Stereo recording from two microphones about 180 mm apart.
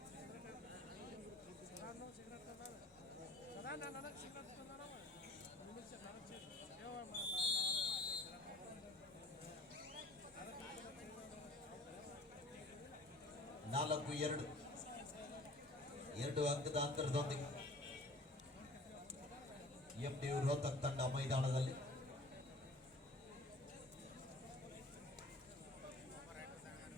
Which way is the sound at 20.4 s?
35° right (ahead or behind).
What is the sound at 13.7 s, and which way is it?
A man's voice, 35° right (ahead or behind).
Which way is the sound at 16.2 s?
35° right (ahead or behind).